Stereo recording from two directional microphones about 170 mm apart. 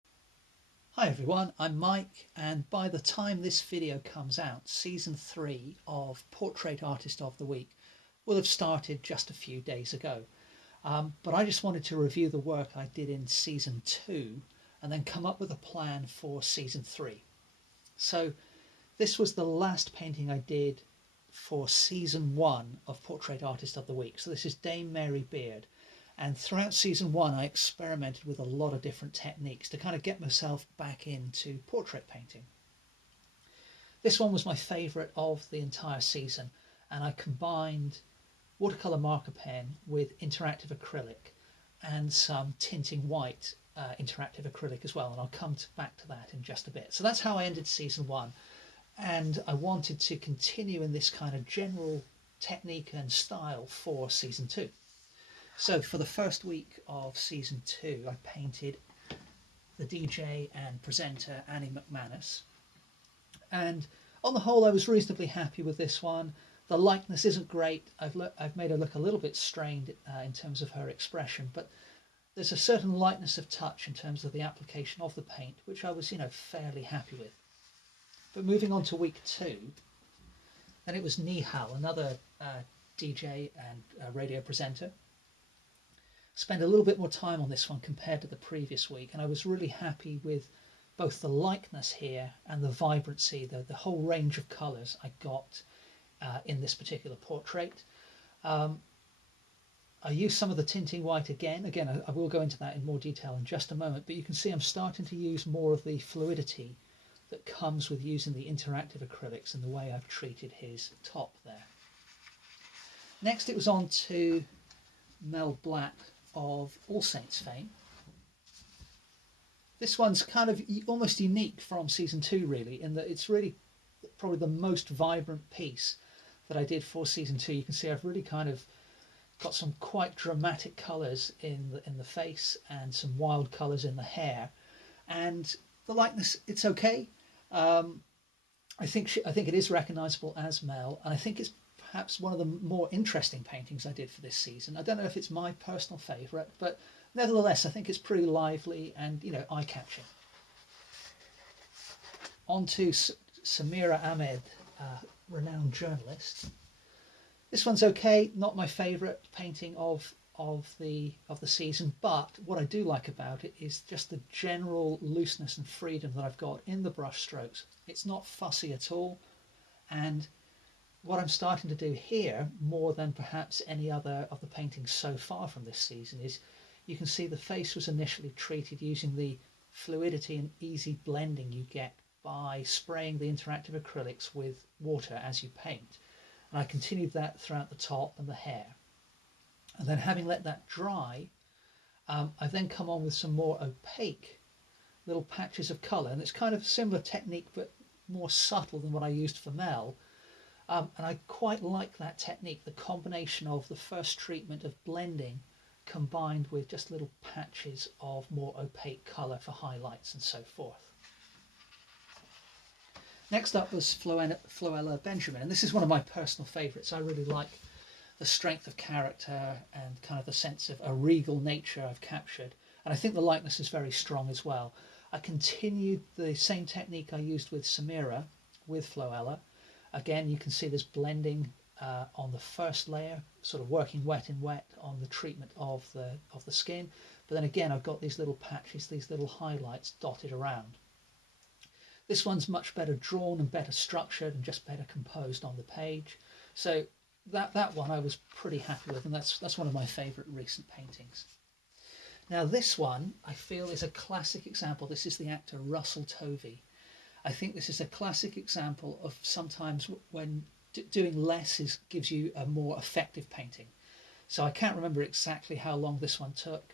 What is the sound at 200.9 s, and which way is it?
Speech, 35° right (ahead or behind).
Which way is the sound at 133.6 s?
40° right (ahead or behind).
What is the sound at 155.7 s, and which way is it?
Speech, 45° right (ahead or behind).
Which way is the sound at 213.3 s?
45° right (ahead or behind).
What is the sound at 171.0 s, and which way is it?
Speech, 40° right (ahead or behind).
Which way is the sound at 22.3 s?
40° right (ahead or behind).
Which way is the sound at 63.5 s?
45° right (ahead or behind).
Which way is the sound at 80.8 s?
50° right (ahead or behind).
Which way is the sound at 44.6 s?
40° right (ahead or behind).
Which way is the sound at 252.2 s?
50° right (ahead or behind).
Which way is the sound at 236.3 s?
45° right (ahead or behind).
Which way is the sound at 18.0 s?
45° right (ahead or behind).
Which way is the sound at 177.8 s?
40° right (ahead or behind).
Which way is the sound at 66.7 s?
45° right (ahead or behind).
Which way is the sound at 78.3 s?
40° right (ahead or behind).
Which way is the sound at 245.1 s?
45° right (ahead or behind).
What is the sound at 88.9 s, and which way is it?
Speech, 45° right (ahead or behind).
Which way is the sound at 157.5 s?
50° right (ahead or behind).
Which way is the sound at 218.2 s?
55° right (ahead or behind).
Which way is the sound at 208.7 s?
40° right (ahead or behind).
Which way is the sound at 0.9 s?
50° right (ahead or behind).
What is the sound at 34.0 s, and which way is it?
Speech, 45° right (ahead or behind).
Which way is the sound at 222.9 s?
50° right (ahead or behind).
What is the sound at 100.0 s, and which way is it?
Speech, 40° right (ahead or behind).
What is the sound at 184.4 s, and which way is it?
Speech, 25° right (ahead or behind).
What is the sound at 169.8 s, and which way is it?
Speech, 50° right (ahead or behind).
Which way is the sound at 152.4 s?
50° right (ahead or behind).